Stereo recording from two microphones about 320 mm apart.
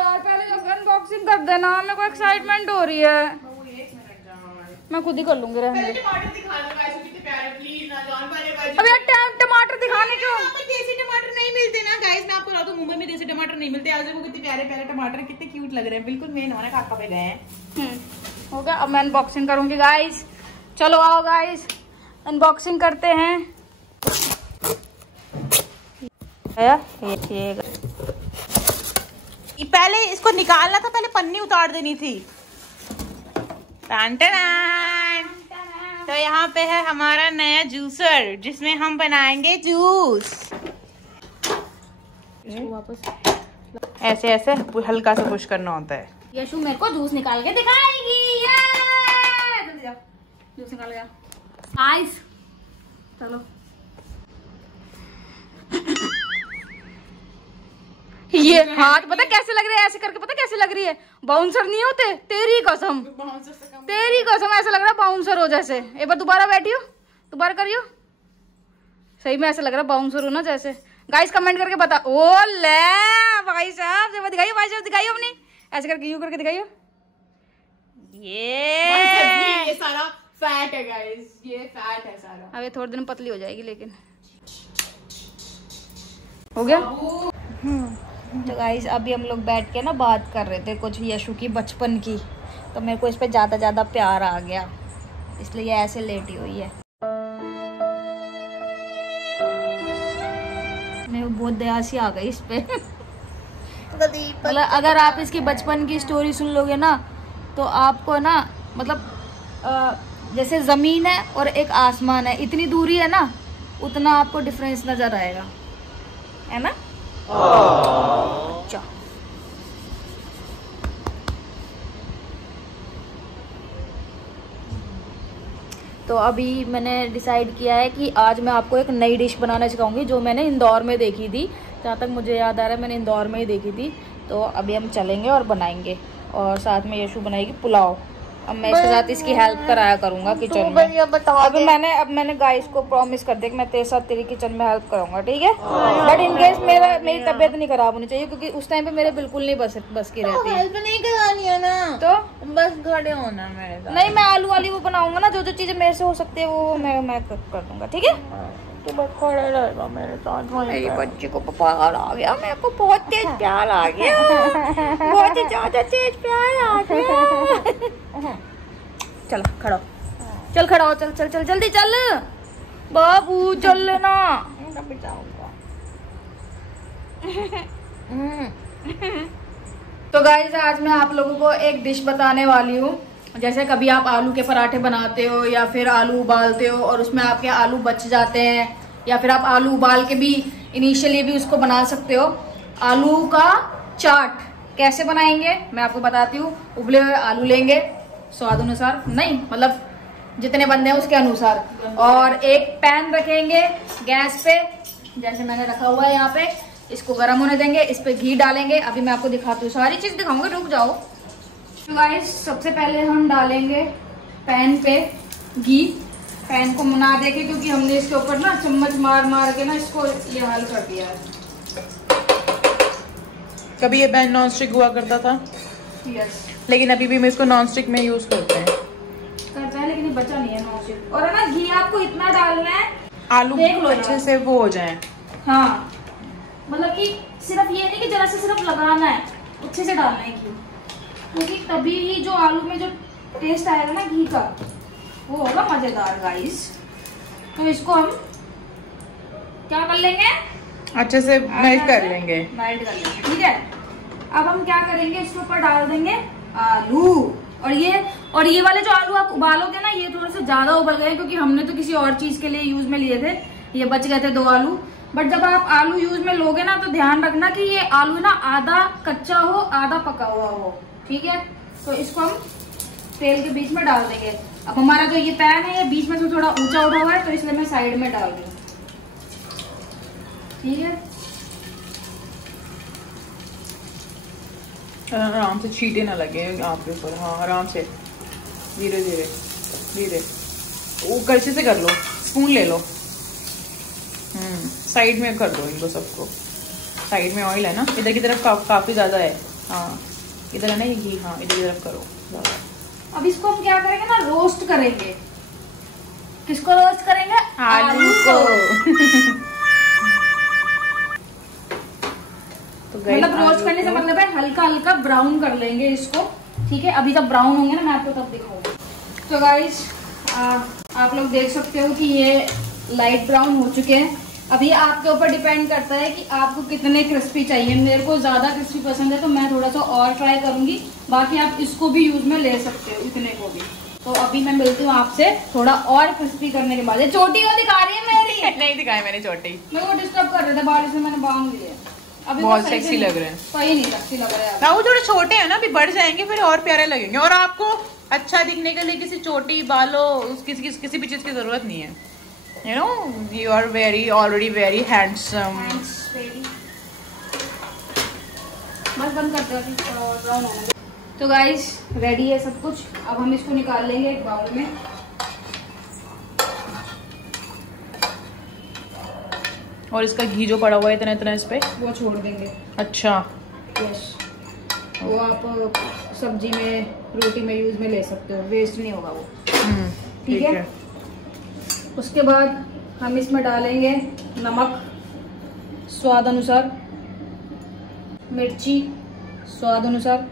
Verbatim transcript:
यार पहले अनबॉक्सिंग कर देना, मेरे को एक्साइटमेंट हो रही है। मैं खुद ही कर लूंगी। रहने दे। टमाटर दिखाना गाइस, कितने प्यारे, प्लीज ना जान पाने भाई। अब यार टमाटर दिखाने क्यों? यहाँ पर देसी टमाटर नहीं मिलते ना गाइस, मैं आपको बता दूं मुंबई में देसी टमाटर नहीं मिलते। आज देखो कितने प्यारे प्यारे टमाटर, कितने क्यूट लग रहे हैं, बिल्कुल मेरे नौना काका पे गए हैं। हो गया, अब मैं अनबॉक्सिंग करूंगी गाइस। चलो आओ गाइस अनबॉक्सिंग करते हैं। ये पहले इसको निकालना था, पहले पन्नी उतार देनी थी। टान टान। तो यहाँ पे है हमारा नया जूसर, जिसमें हम बनाएंगे जूस। वापस ऐसे ऐसे हल्का सा पुश करना होता है। यशु मेरे को जूस निकाल के दिखाएगी। जल्दी जाओ, जूस निकाल गया गाइस। चलो ये हाथ पता कैसे लग रहे हैं, ऐसे करके पता कैसे लग रही है, बाउंसर नहीं होते, तेरी कसम तेरी कसम ऐसा लग रहा है बाउंसर हो जैसे। एक बार दोबारा बैठियो, दोबारा करियो, सही में ऐसा लग रहा है बाउंसर हो ना जैसे। गाइस कमेंट करके बता। ओ ले भाई साहब, जब दिखाइयो भाई साहब, दिखाइयो अपनी ऐसे करके, यू करके दिखाइयो। ये ये सारा फैट है गाइस, ये फैट है सारा। अब ये थोड़े दिन पतली हो जाएगी, लेकिन हो गया। तो गाइस अभी हम लोग बैठ के ना बात कर रहे थे कुछ यशु की बचपन की, तो मेरे को इस पे ज़्यादा ज़्यादा प्यार आ गया, इसलिए ये ऐसे लेटी हुई है। मेरे को बहुत दया सी आ गई इस पे। मतलब अगर आप इसकी बचपन की स्टोरी सुन लोगे ना, तो आपको ना मतलब आ, जैसे ज़मीन है और एक आसमान है, इतनी दूरी है ना, उतना आपको डिफरेंस नज़र आएगा, है ना। अच्छा तो अभी मैंने डिसाइड किया है कि आज मैं आपको एक नई डिश बनाना सिखाऊंगी, जो मैंने इंदौर में देखी थी। जहाँ तक मुझे याद आ रहा है मैंने इंदौर में ही देखी थी। तो अभी हम चलेंगे और बनाएंगे, और साथ में यशु बनाएगी पुलाव। अब मैं इसके साथ इसकी हेल्प कराया करूंगा किचन में। अभी मैंने अब मैंने गाइस को प्रॉमिस कर दिया कि मैं तेरे साथ तेरी किचन में हेल्प करूंगा, ठीक है। बट इन केस मेरा मेरी तबीयत नहीं खराब होनी चाहिए, क्योंकि उस टाइम पे मेरे बिल्कुल नहीं बस बस की रहती है। हेल्प नहीं करानी है ना, तो बस खड़े होना मेरे साथ। नहीं, मैं आलू वाली वो बनाऊंगा ना, जो जो चीजें मेरे से हो सकती है वो मैं मैं कर दूंगा, ठीक है। तो बस खड़े रहेगा मेरे साथ। मेरी बच्ची को प्यार आ गया, मेरे को बहुत तेज प्यार आ गया, बहुत ही ज्यादा तेज प्यार आ गया। चल खड़ा हो, चल खड़ा हो, चल चल चल जल्दी चल बाबू, चल लेना। तो गाइस आज मैं आप लोगों को एक डिश बताने वाली हूँ। जैसे कभी आप आलू के पराठे बनाते हो, या फिर आलू उबालते हो और उसमें आपके आलू बच जाते हैं, या फिर आप आलू उबाल के भी इनिशियली भी उसको बना सकते हो। आलू का चाट कैसे बनाएंगे मैं आपको बताती हूँ। उबले हुए आलू लेंगे स्वाद अनुसार, नहीं मतलब जितने बंदे हैं उसके अनुसार, और एक पैन रखेंगे गैस पे, जैसे मैंने रखा हुआ है यहाँ पे। इसको गर्म होने देंगे, इस पे घी डालेंगे। अभी मैं आपको दिखाती हूँ, सारी चीज दिखाऊंगी, रुक जाओ। तो गाइस सबसे पहले हम डालेंगे पैन पे घी। पैन को मुना देंगे क्योंकि हमने इसके ऊपर ना चम्मच मार मार के ना इसको ये हाल कर दिया है। कभी ये पैन नॉन स्टिक हुआ करता था, यस, लेकिन अभी भी हम इसको नॉन स्टिक में यूज करते हैं करते हैं लेकिन बचा नहीं है नॉन स्टिक। और है ना घी आपको इतना डालना है आलू देख लो अच्छे से वो हो जाए। हाँ मतलब कि सिर्फ ये नहीं कि जरा से सिर्फ लगाना है, अच्छे से डालना है घी, क्योंकि तभी ही जो आलू में जो टेस्ट आएगा ना घी का वो होगा मजेदार गाइस। तो इसको हम क्या कर लेंगे, अच्छे से मेल्ट कर लेंगे मेल्ट कर लेंगे ठीक है। अब हम क्या करेंगे, इसके ऊपर डाल देंगे आलू। और ये और ये वाले जो आलू आप उबालोगे ना ये थोड़े से ज्यादा उबल गए क्योंकि हमने तो किसी और चीज के लिए यूज में लिए थे, ये बच गए थे दो आलू। बट जब आप आलू यूज में लोगे ना तो ध्यान रखना कि ये आलू ना आधा कच्चा हो आधा पका हुआ हो, ठीक है। तो इसको हम तेल के बीच में डाल देंगे। अब हमारा जो ये पैन है ये बीच में से थोड़ा ऊंचा उठा हुआ है तो इसलिए मैं साइड में डाल दूँ, ठीक है। आराम से छींटे ना लगे आपके ऊपर, हाँ आराम से धीरे धीरे धीरे, वो कड़छी से कर लो, स्पून ले लो, हम्म साइड में कर दो इनको सबको। साइड में ऑयल है ना, इधर की तरफ का, काफी ज्यादा है, हाँ इधर है ना ये घी, हाँ इधर की तरफ करो ज्यादा। अब इसको हम क्या करेंगे ना, रोस्ट करेंगे। किसको रोस्ट करेंगे, आलू को। तो मतलब रोस्ट करने से मतलब है हल्का हल्का ब्राउन कर लेंगे इसको, ठीक है। अभी जब ब्राउन होंगे ना मैं आपको तब दिखाऊंगी। तो गाइस आप लोग देख सकते हो कि ये लाइट ब्राउन हो चुके हैं। अब ये आपके ऊपर डिपेंड करता है कि आपको कितने क्रिस्पी चाहिए। मेरे को ज्यादा क्रिस्पी पसंद है तो मैं थोड़ा सा और फ्राई करूंगी, बाकी आप इसको भी यूज में ले सकते हो, इतने को भी। तो अभी मैं मिलती हूँ आपसे थोड़ा और क्रिस्पी करने के बाद। ये चोटी वो दिखा रही है मेरी नहीं दिखाई मैंने चोटी, मेरे को डिस्टर्ब कर रहे थे बाल, इसलिए मैंने बांध लिए। अभी बहुत सेक्सी लग रहे हैं, सही नहीं सेक्सी लग रहा है। वो थोड़े छोटे हैं ना, अभी बढ़ जाएंगे फिर और प्यारे लगेंगे। और आपको अच्छा दिखने के लिए किसी चोटी बालों किसी किसी, किसी भी चीज की जरूरत नहीं है। You know, you are very already very handsome. Thanks, baby. बस बंद करते हैं। तो गाइस रेडी है सब कुछ। अब हम इसको निकाल लेंगे एक बाउल में। और इसका घी जो पड़ा हुआ है इतना इतना इस पे वो छोड़ देंगे। अच्छा यस, वो आप सब्जी में रोटी में यूज में ले सकते हो, वेस्ट नहीं होगा वो, ठीक है। उसके बाद हम इसमें डालेंगे नमक स्वाद अनुसार, मिर्ची स्वाद अनुसार,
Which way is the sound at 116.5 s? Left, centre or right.
Centre.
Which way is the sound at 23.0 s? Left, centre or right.
Centre.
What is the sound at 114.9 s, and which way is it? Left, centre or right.
A woman's voice, centre.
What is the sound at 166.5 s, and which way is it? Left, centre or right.
A woman's voice, centre.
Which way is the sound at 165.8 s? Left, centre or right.
Centre.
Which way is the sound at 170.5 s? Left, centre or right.
Centre.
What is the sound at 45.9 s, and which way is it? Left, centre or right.
A woman's voice, centre.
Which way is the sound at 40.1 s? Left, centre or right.
Centre.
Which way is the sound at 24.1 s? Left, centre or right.
Left.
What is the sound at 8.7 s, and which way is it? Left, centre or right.
A woman's voice, centre.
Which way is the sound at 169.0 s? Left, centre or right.
Centre.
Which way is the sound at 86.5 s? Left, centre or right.
Centre.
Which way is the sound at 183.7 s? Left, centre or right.
Centre.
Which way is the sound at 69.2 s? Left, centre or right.
Centre.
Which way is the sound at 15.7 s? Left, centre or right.
Left.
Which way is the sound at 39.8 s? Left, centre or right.
Right.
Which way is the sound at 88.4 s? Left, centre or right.
Centre.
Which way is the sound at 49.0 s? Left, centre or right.
Centre.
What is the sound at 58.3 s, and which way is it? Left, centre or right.
A woman's voice, centre.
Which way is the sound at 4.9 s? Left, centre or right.
Centre.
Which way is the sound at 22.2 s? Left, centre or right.
Centre.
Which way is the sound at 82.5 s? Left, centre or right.
Centre.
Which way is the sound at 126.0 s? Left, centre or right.
Centre.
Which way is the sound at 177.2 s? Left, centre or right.
Centre.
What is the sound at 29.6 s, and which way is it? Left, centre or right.
A woman's voice, centre.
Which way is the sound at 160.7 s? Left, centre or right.
Centre.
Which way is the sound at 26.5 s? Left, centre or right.
Centre.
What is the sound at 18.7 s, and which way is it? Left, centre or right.
A woman's voice, centre.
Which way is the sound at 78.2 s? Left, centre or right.
Centre.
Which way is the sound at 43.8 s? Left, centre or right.
Centre.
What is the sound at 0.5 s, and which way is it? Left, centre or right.
A woman's voice, centre.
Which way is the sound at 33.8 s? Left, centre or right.
Centre.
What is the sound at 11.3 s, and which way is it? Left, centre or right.
A woman's voice, left.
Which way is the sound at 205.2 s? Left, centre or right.
Centre.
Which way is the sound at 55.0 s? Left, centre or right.
Centre.